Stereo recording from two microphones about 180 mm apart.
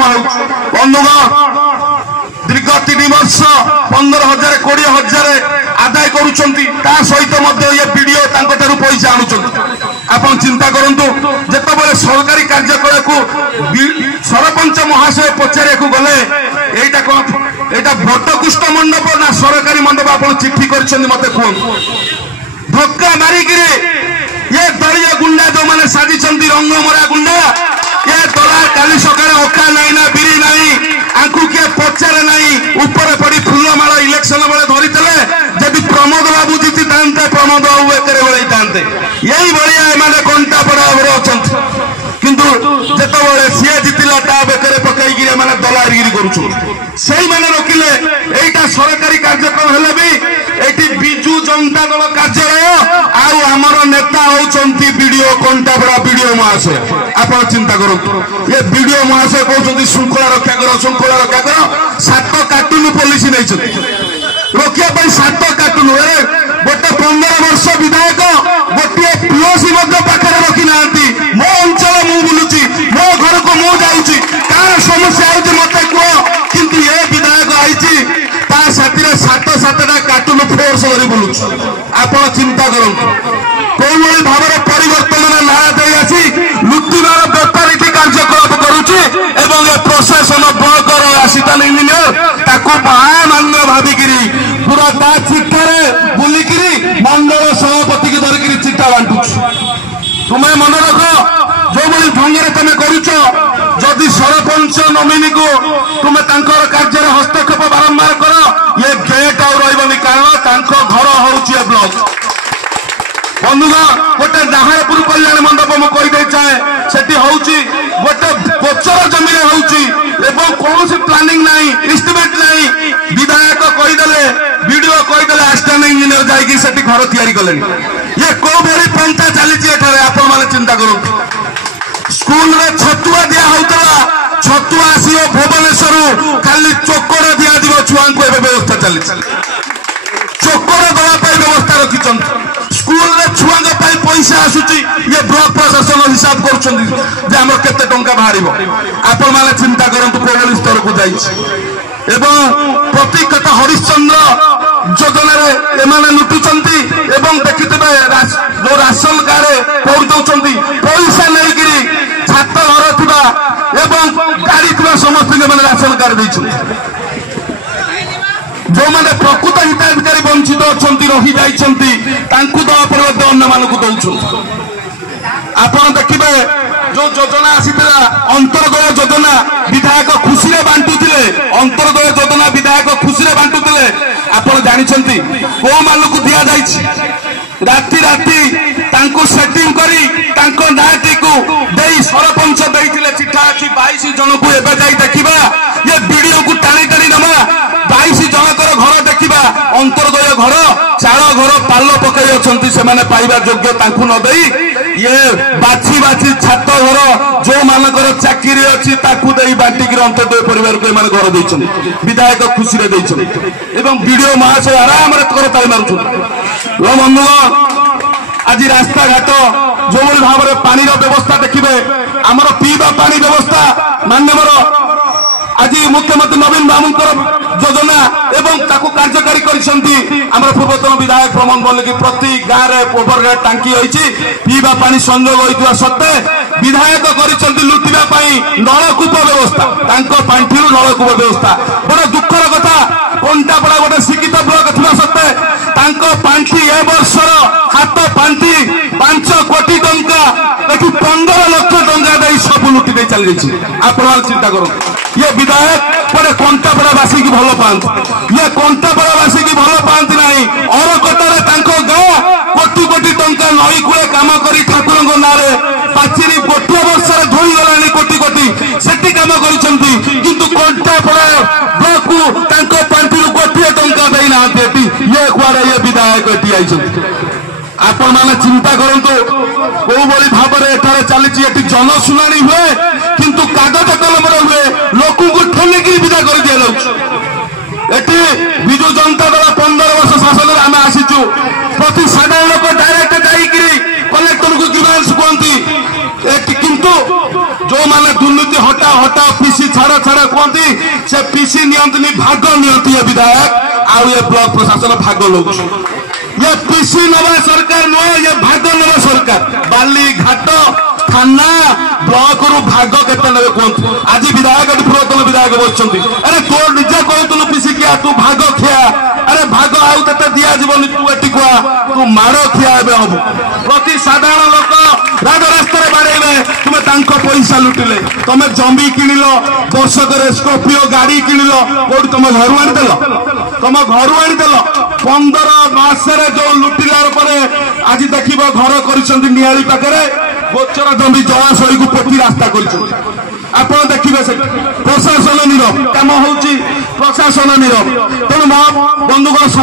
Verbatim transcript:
बंधुगण दीर्घ तीन वर्ष पंद्रह हजार कोड़े हजार आदाय करुँच सहित ये वीडियो पैसा आणुचंती आपण चिंता करंतु जेतबेले सरकारी कार्यकलाप को सरपंच महाशय पचारे को गले एटा कोन एटा भट्टकुष्ठ मंडप ना सरकारी मंडप आपण चिट्ठी करछन मते कोन धक्का मारी गिरे ये दलिया गुंडा जो माने साजी चंदी रंग मरा गुंडा ये दला काली सकाळे ओका नाही ना बिरी नाही आंकु के पचारे नाही ऊपर पड़ी फुलमाला इलेक्शन बेले धरितले जदि प्रमोद बाबू जीति तांते प्रमोद बाबू एकरे बळै तांते यही बळिया माने कोंटा पड़ा बरे अछंत किंतु जेतबेले सिए जितिला ता बेकरे पकाई गिरे माने दलारगिरी करूछु सेही माने रोकिले एटा सरकारी कार्यक्रम हेले भी एटी बिजू जनता दल कार्यालय आउ हमर नेता होचंती वीडियो कोंटा बड़ा वीडियो महाशय आपण चिंता करू ये वीडियो महाशय कहउछंती श्रृंखला रक्षा करो श्रृंखला रक्षा करो सात कार्टून पुलिस नै छ रोकिया पई सात कार्टून रे गोटे पंद्रह वर्ष विधायक गोटे पीओसी मध्य पाखरे रखी नांती मो अंचल मु बुलुची मो घर को मु जाउची कार समस्या होती मते को किंतु ये विधायक आईची ता साथी रे सात सातटा कार्टून फोर्स करी बुलुची आपण चिंता करू कोन भाବରେ परिवर्तन नारा दे आसी लुटिनार बेपारिटी कार्यकलाप करूची एवं ए प्रशासन बकर असिस्टेंट इंजीनियर ताको महामान्य भाबिकिरी पूरा ता चिट्ठारे बुलिकिरी मंडल सभापति की धरिकिरी चिट्ठा बांटुछ तुम्हें मन रख जो भली ढंगे तुम करुच जदि सरपंच नमिनी को तुम्हें कार्य हस्तक्षेप बारंबार कर ये गेट आउ रही कारण घर हूँ ब्लॉक बंधुगण गोटे नाहरपुर कल्याण मंडप मुझे चाहे सेठी हूँ गोटे गोचर जमी हूँ कौन प्लानिंग ना इस्टिमेट ना विधायक कहीदे वीडियो कहीदे असिस्टेंट इंजीनियर जाकि घर तैयारी कले ये कौ भाई पंथा चली आपण मैंने चिंता करूँ स्कूल रे छतुआ दिया होता छतुआ आसो भुवनेश्वर खाली चोकर दिया छुआ को व्यवस्था चली चोकर दवाई व्यवस्था रखिंट स्कूल रे छुआ पैसा आसूची ये ब्लॉक प्रशासन हिसाब कर केते टंका बाहर आपण मैंने चिंता करूँ कोई स्तर को जाइए प्रति कथा हरिश्चंद्र योजना लुटुंट देखिथे जो राशन कार्ड कर दौरान पैसा नहीं छात घर थी गाड़ी थी समस्त राशन कार्ड जो मैंने प्रकृत हिताधिकारी वंचित अच्छा रही जाती दवा पर अन्य मानक दौरान आपण देखिबे जो योजना आसीला अंतर्दय योजना विधायक खुशी रे बांटुथिले अंतर्दय योजना विधायक खुशी रे बांटुथिले आपण जानिछंती को मानकु दिया जाइछि राति राति तांको सेटिंग करी तांको नाटी को देई सरपंच देइथिले चिठा अछि बाईस जन को एबे जाई देखिबा ये वीडियो को टाणी टाणी नबा बाईस जन कर घर देखिबा अंतर्दय घर चाल घर पाल पकई अछंती से माने पाइबा योग्य तांको न देई ये बाछी बाछी छात घर जो मानकर चाकरी अच्छी ताकू दे बांटिक अंतर्दय परिवार को एमाने घर देइछन विधायक खुशी रे देइछन एवं वीडियो महाशय आराम रे करताली मारुछन लो बंधुगण आज रास्ता घाट जो भाव में पानी व्यवस्था देखिए आमर पीवा पानी व्यवस्था माननीय आज मुख्यमंत्री नवीन बाबू योजना एवं ताकू कार्यकारी कर पूर्वतन विधायक प्रमोद मल्लिक प्रति गाँव में ओवरहेड टांकी होती पीवा पानी संयोग होता सत्ते विधायक कर लुटिया नलकूप व्यवस्था पांठि नलकूप व्यवस्था बड़ा दुखर कथा कंटापड़ा गोटे शिक्षित ब्लक था सत्ते पांठि ए वर्षर हाथ पांठि पांच कोटी टंका एटी पंद्रह लक्ष टंका दे सब लुटि दे चली आप चिंता करो ये विधायक पड़े कंटापड़ावासी की भल पाती ये कंटापड़ावासी की भल पाती ना अरकटारे गाँ कोटी कोटी टंका नई कूले कम कर ठाकुर ना पाचेरी गोटे वर्ष धोई गलानी कोटी कोटी सेठी कम कर कंटापड़ा ब्लॉक को पांठि गोटे टंका देना ये कुआड़े ये विधायक एटी आई आपण माने चिंता करंतु को बोली भाव में एठारे चली एटी जनशुणाणी हुए किंतु कागज कलम हुए लोक को ठेलिकी विदा कर दिया एटी विजु जनता दल पंद्रह वर्ष शासन आम आसीचु प्रति साधारण लोक डायरेक्ट जाइकिरी कलेक्टर को ग्रीवांस कहती एटी किंतु जो माने दुर्नीति हटा हटा पीसी छाड़ छाड़ कहती से पीसी नियंत्रण भाग नियंती है विधायक आउ ये ब्लॉक प्रशासन भाग लोग ये पीसी नवा सरकार नुह ये भाग नवा सरकार बाली घाट थाना ब्लॉक रु भाग केते नेबे कहतु आज विधायक पूर्वतन विधायक बसचंती अरे तो निजे कहतु पीसी किया तू भाग खिया अरे भाग आउ तते दिया जीवन तू एटी कुआ तू मारो खिया एबे हबो प्रति साधारण लोक राज रास्ता रे बाड़ेबे तुमे तांको पैसा लुटिले तमे जमी किनिलो वर्ष करे स्कॉर्पियो गाड़ी किनिलो कोड तुम घर आनी देलो तुम घर आनी देलो पंद्रह मासरे जो लुटिलार परे आज देखिबो घर करिसंती नियाली पाखरे गोचर जमी जलाशय को पोती रास्ता कर आपण देखिबे से प्रशासन नीरव काम होउची प्रशासन नीरव तेणु बंधुगण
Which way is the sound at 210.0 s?
40° right (ahead or behind).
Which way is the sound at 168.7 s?
25° right (ahead or behind).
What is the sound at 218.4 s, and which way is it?
A man's voice, 40° right (ahead or behind).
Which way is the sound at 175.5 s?
35° right (ahead or behind).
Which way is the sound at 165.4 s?
25° right (ahead or behind).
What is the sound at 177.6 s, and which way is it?
A man's voice, 30° right (ahead or behind).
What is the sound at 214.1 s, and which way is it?
A man's voice, 40° right (ahead or behind).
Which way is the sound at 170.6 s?
35° right (ahead or behind).